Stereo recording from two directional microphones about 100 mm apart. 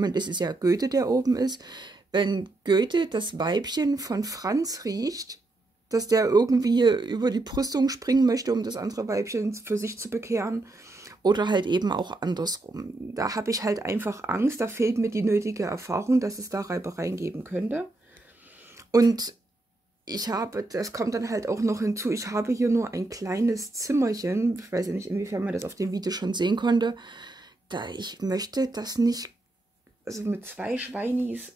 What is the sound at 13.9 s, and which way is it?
Speech, 20° right (ahead or behind).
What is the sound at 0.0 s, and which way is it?
Speech, 50° right (ahead or behind).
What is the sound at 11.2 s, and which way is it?
Speech, 45° right (ahead or behind).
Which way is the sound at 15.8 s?
30° right (ahead or behind).